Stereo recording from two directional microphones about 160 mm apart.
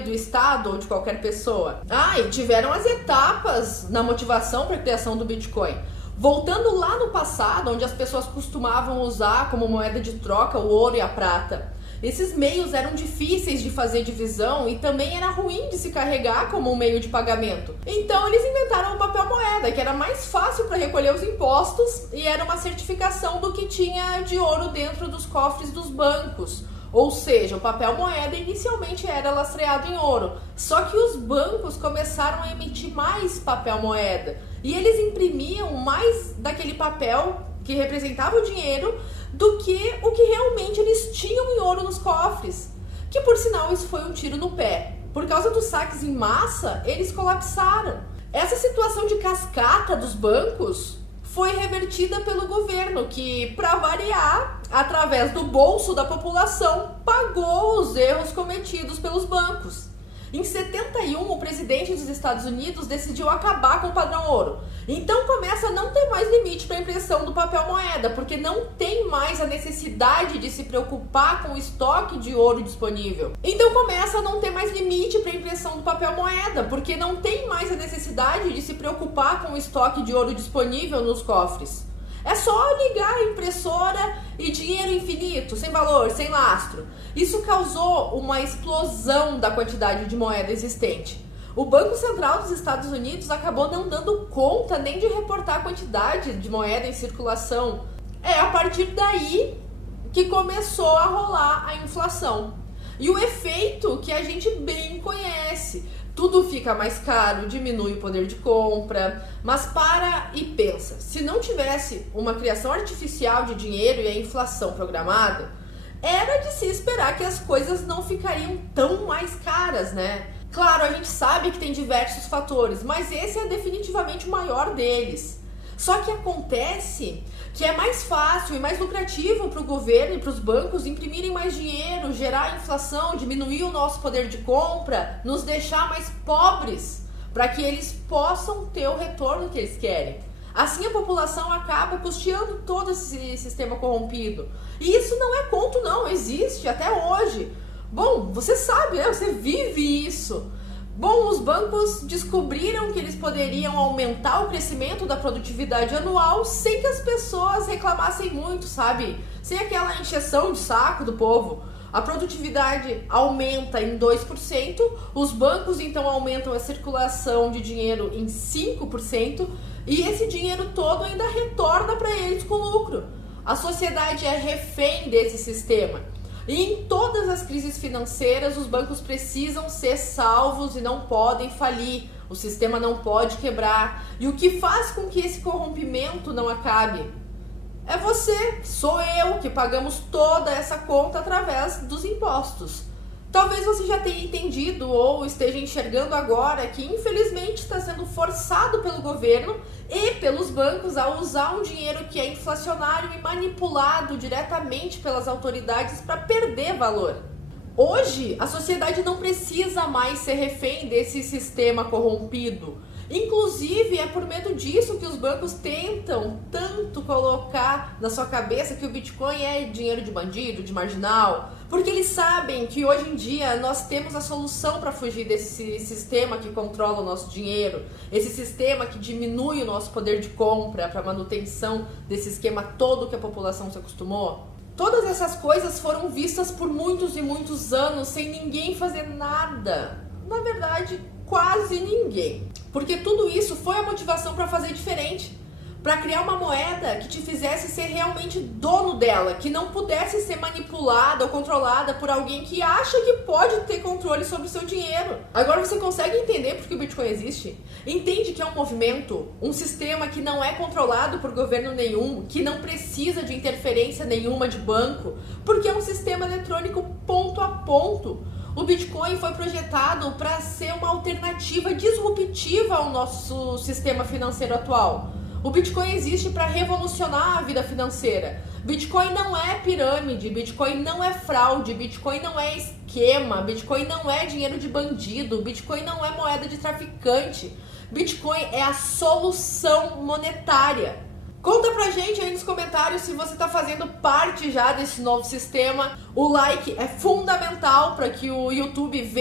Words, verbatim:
do Estado ou de qualquer pessoa. Ah, e tiveram as etapas na motivação para a criação do Bitcoin. Voltando lá no passado, onde as pessoas costumavam usar como moeda de troca o ouro e a prata. Esses meios eram difíceis de fazer divisão e também era ruim de se carregar como um meio de pagamento. Então eles inventaram o papel moeda, que era mais fácil para recolher os impostos e era uma certificação do que tinha de ouro dentro dos cofres dos bancos. Ou seja, o papel moeda inicialmente era lastreado em ouro, só que os bancos começaram a emitir mais papel moeda e eles imprimiam mais daquele papel que representava o dinheiro do que o que realmente eles tinham em ouro nos cofres, que por sinal isso foi um tiro no pé. Por causa dos saques em massa, eles colapsaram. Essa situação de cascata dos bancos foi revertida pelo governo, que, para variar, através do bolso da população, pagou os erros cometidos pelos bancos. Em setenta e um, o presidente dos Estados Unidos decidiu acabar com o padrão ouro. Então começa a não ter mais limite para a impressão do papel moeda, porque não tem mais a necessidade de se preocupar com o estoque de ouro disponível. Então começa a não ter mais limite para a impressão do papel moeda, porque não tem mais a necessidade de se preocupar com o estoque de ouro disponível nos cofres. É só ligar a impressora e dinheiro infinito, sem valor, sem lastro. Isso causou uma explosão da quantidade de moeda existente. O Banco Central dos Estados Unidos acabou não dando conta nem de reportar a quantidade de moeda em circulação. É a partir daí que começou a rolar a inflação. E o efeito que a gente bem conhece. Tudo fica mais caro, diminui o poder de compra, mas para e pensa, se não tivesse uma criação artificial de dinheiro e a inflação programada, era de se esperar que as coisas não ficariam tão mais caras, né? Claro, a gente sabe que tem diversos fatores, mas esse é definitivamente o maior deles. Só que acontece que é mais fácil e mais lucrativo para o governo e para os bancos imprimirem mais dinheiro, gerar inflação, diminuir o nosso poder de compra, nos deixar mais pobres, para que eles possam ter o retorno que eles querem. Assim a população acaba custeando todo esse sistema corrompido. E isso não é conto não, existe até hoje. Bom, você sabe, né? Você vive isso. Bom, os bancos descobriram que eles poderiam aumentar o crescimento da produtividade anual sem que as pessoas reclamassem muito, sabe? Sem aquela encheção de saco do povo. A produtividade aumenta em dois por cento, os bancos então aumentam a circulação de dinheiro em cinco por cento e esse dinheiro todo ainda retorna para eles com lucro. A sociedade é refém desse sistema. E em todas as crises financeiras, os bancos precisam ser salvos e não podem falir. O sistema não pode quebrar. E o que faz com que esse corrompimento não acabe? É você, sou eu, que pagamos toda essa conta através dos impostos. Talvez você já tenha entendido ou esteja enxergando agora que infelizmente está sendo forçado pelo governo e pelos bancos a usar um dinheiro que é inflacionário e manipulado diretamente pelas autoridades para perder valor. Hoje, a sociedade não precisa mais ser refém desse sistema corrompido. Inclusive, é por medo disso que os bancos tentam tanto colocar na sua cabeça que o Bitcoin é dinheiro de bandido, de marginal, porque eles sabem que hoje em dia nós temos a solução para fugir desse sistema que controla o nosso dinheiro, esse sistema que diminui o nosso poder de compra para manutenção desse esquema todo que a população se acostumou. Todas essas coisas foram vistas por muitos e muitos anos sem ninguém fazer nada. Na verdade, quase ninguém. Porque tudo isso foi a motivação para fazer diferente. Para criar uma moeda que te fizesse ser realmente dono dela, que não pudesse ser manipulada ou controlada por alguém que acha que pode ter controle sobre o seu dinheiro. Agora você consegue entender por que o Bitcoin existe? Entende que é um movimento, um sistema que não é controlado por governo nenhum, que não precisa de interferência nenhuma de banco, porque é um sistema eletrônico ponto a ponto. O Bitcoin foi projetado para ser uma alternativa disruptiva ao nosso sistema financeiro atual. O Bitcoin existe para revolucionar a vida financeira. Bitcoin não é pirâmide, Bitcoin não é fraude, Bitcoin não é esquema, Bitcoin não é dinheiro de bandido, Bitcoin não é moeda de traficante. Bitcoin é a solução monetária. Conta pra gente aí nos comentários se você tá fazendo parte já desse novo sistema. O like é fundamental para que o YouTube veja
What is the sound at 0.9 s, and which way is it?
A woman's voice, 20° left (ahead or behind).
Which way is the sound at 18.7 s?
20° left (ahead or behind).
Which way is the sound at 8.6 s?
20° left (ahead or behind).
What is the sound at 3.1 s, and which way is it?
A woman's voice, 20° left (ahead or behind).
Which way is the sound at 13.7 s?
20° left (ahead or behind).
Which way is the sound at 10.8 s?
20° left (ahead or behind).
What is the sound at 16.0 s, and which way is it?
A woman's voice, 20° left (ahead or behind).